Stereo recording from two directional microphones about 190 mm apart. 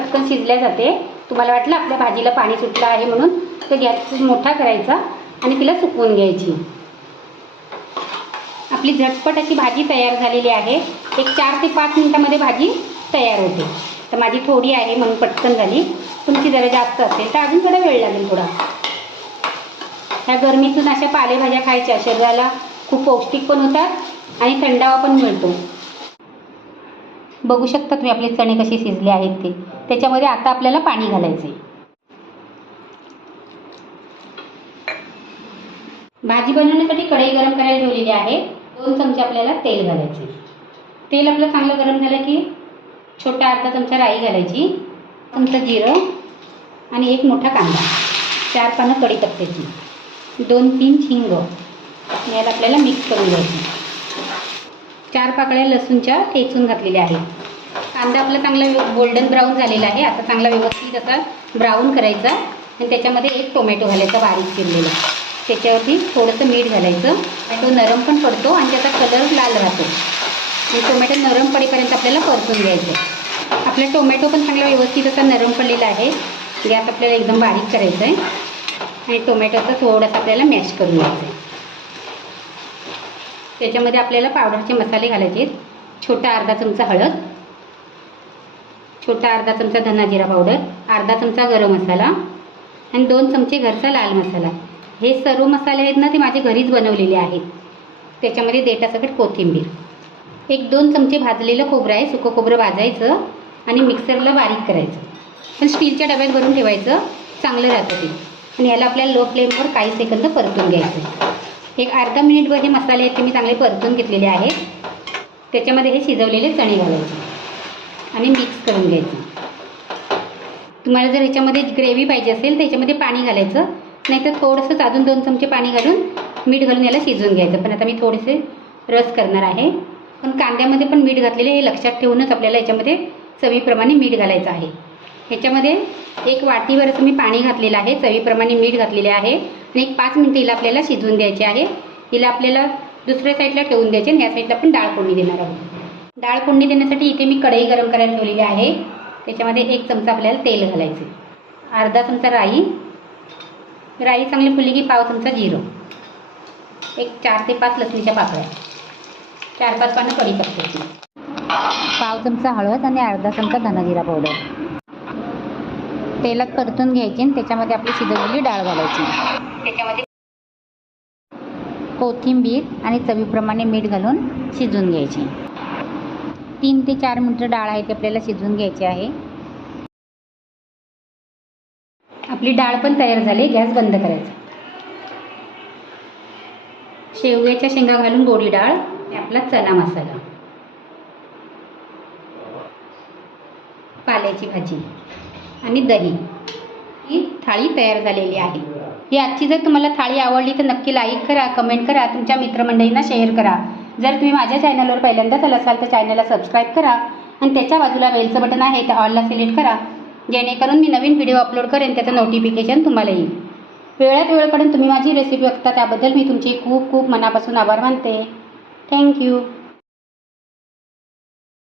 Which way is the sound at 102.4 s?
55° right (ahead or behind).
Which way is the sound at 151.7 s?
60° right (ahead or behind).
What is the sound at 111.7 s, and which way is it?
A woman's voice, 45° right (ahead or behind).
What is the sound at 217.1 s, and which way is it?
A woman's voice, 20° right (ahead or behind).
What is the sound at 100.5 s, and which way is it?
Dishes, 45° right (ahead or behind).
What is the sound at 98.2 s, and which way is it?
Dishes, 45° right (ahead or behind).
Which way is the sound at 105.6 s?
55° right (ahead or behind).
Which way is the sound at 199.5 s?
Centre (ahead or behind).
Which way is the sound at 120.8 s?
45° right (ahead or behind).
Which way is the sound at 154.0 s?
55° right (ahead or behind).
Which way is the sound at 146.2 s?
45° right (ahead or behind).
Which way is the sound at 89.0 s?
55° right (ahead or behind).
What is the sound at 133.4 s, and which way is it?
A woman's voice, 55° right (ahead or behind).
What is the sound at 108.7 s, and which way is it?
Dishes, 50° right (ahead or behind).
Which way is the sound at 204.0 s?
5° right (ahead or behind).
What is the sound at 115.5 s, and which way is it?
A woman's voice, 50° right (ahead or behind).